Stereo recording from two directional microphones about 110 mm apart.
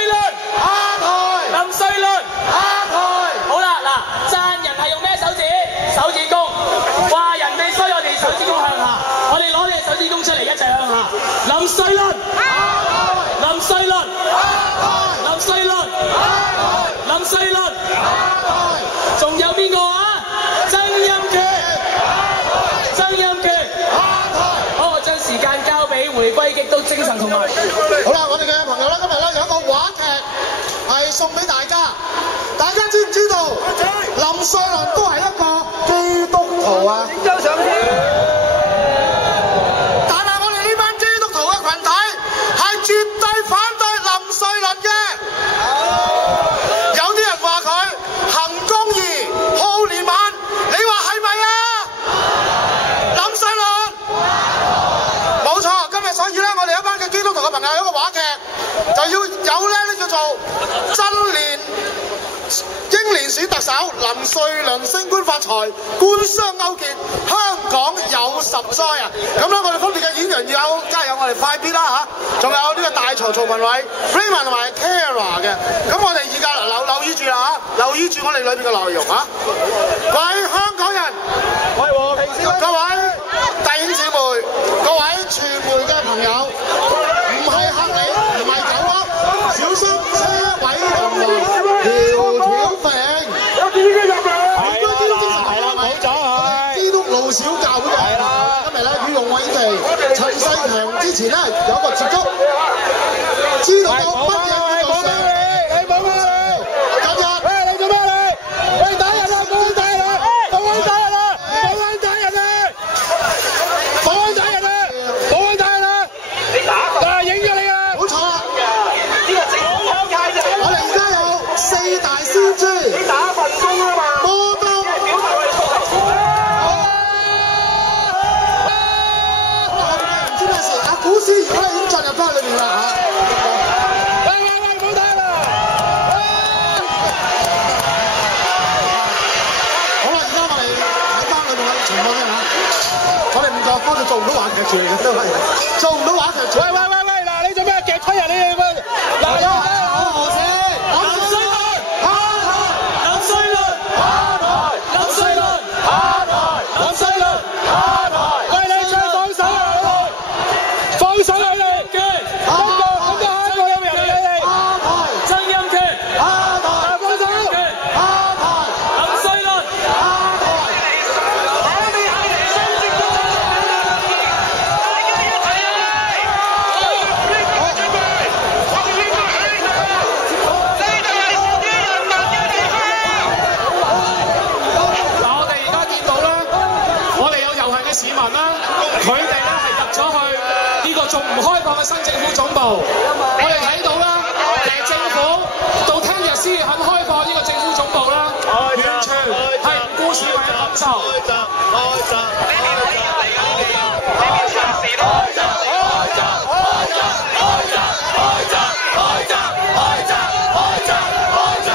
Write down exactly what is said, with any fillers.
論，下台。林瑞麟，下台。好啦，嗱，讚人係用咩手指？手指公。話人哋衰，我哋手指公向下。我哋攞你嘅手指公出嚟，一齊向下。林瑞麟，下台。林瑞麟，下台。林瑞麟，下台。林瑞麟，下台。仲有邊個啊？曾蔭權，曾蔭權，好，我將時間交俾回歸極都精神同埋。好啦，我哋嘅朋友咧，今日咧有一個話劇係送俾大家。大家知唔知道林瑞麟都係一個基督徒啊？影張相先。但係我哋呢班基督徒嘅群體係絕對反對林瑞麟嘅。有啲人話佢行公義、好憐憫，你話係咪啊？林瑞麟，冇錯。今日所以咧，我哋一班嘅基督徒嘅朋友有一個話劇，就要有咧呢叫做真年英年選特首林瑞麟升官發財，官商勾結，香港有十災啊！咁咧，我哋分別嘅演員有加油我哋快啲啦嚇，仲有呢個大財曹文偉、Raymond 同埋 Kara 嘅。咁我哋而家留留意住啦嚇，留意住我哋裏邊嘅內容嚇。各位香港人，各位和平示威，各位弟兄姊妹，各位傳媒嘅朋友，唔係嚇你，唔係狗噏，小心車位同埋條條揈。有自己嘅入嚟。係啦，係啦，冇咗佢。基督路小教會嘅。係啦。今日咧與容偉地、陳世強之前咧有一個接觸，知道有乜嘢叫做上帝。你冇咩你？今日。喂，你做咩你？喂，打人啦！冇人打人啦！冇人打人啦！冇人打人啦！冇人打人啦！冇人打人啦！你打？啊，影咗你啊！冇錯啦。呢個政府開界啫。我哋而家有四大先知。你打份工啊嘛。摩登。表達我哋訴求。唔知咩事？阿古斯如果已經進入翻裏面啦嚇。喂喂喂，唔好打啦！好啦，而家我哋喺班裏面嘅情況先嚇。我哋唔夠方就做唔到話劇團嚟嘅，都係做唔到話劇團。喂喂喂喂，嗱你做咩夾推人？你哋乜？嗱嗱好何事？林瑞麟，下台！林瑞麟，下台！林瑞麟，下台！林瑞麟，下台！喂，你再放手啊！放手啊你！咁就咁就下一個有冇人嚟你？下台！曾蔭權，下台！放手！下台！林瑞麟，下台！市民啦，佢哋咧係入咗去呢個仲唔開放嘅新政府總部。我哋睇到啦，其實政府到聽日先肯開放呢個政府總部啦，完全係唔顧市民嘅感受。開閘，開閘，呢邊係人嚟㗎，呢邊呢邊隨時開閘，開閘，開閘，開閘，開閘，開閘，開閘，開閘。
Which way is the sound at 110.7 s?
35° right (ahead or behind).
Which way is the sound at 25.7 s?
35° right (ahead or behind).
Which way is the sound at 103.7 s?
35° right (ahead or behind).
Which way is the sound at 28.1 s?
35° right (ahead or behind).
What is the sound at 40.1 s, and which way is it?
Music, 20° right (ahead or behind).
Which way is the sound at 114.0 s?
40° right (ahead or behind).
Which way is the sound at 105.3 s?
35° right (ahead or behind).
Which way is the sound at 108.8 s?
40° right (ahead or behind).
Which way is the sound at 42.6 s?
10° left (ahead or behind).